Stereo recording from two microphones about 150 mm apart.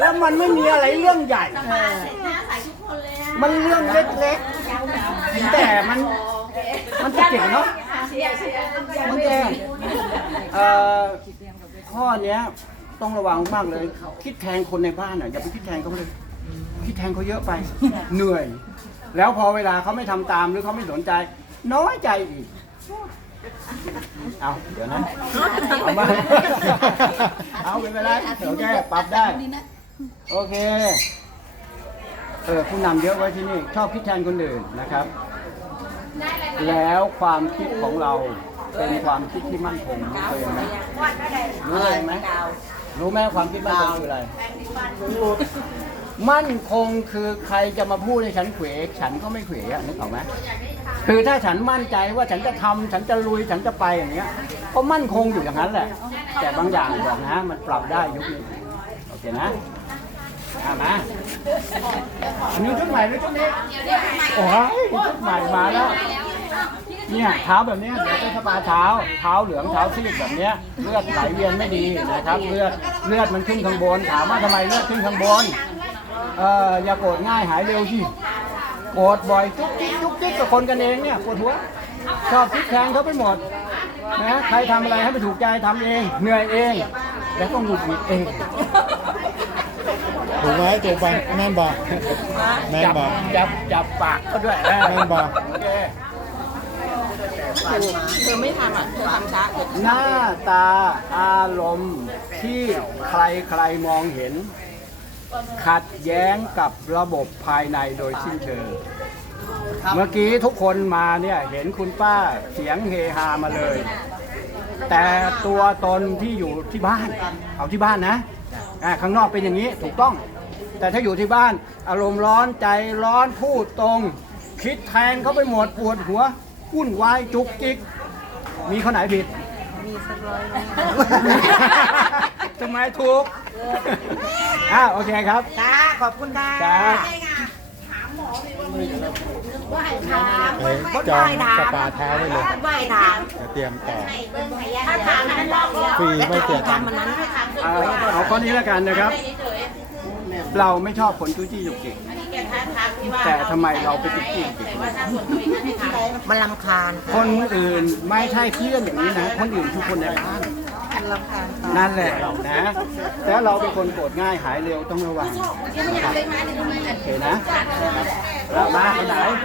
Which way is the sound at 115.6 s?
15° left (ahead or behind).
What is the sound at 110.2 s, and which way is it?
A man's voice, 25° left (ahead or behind).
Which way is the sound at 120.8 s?
25° left (ahead or behind).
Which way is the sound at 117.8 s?
15° left (ahead or behind).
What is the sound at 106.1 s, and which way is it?
A man's voice, 20° left (ahead or behind).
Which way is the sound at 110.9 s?
15° left (ahead or behind).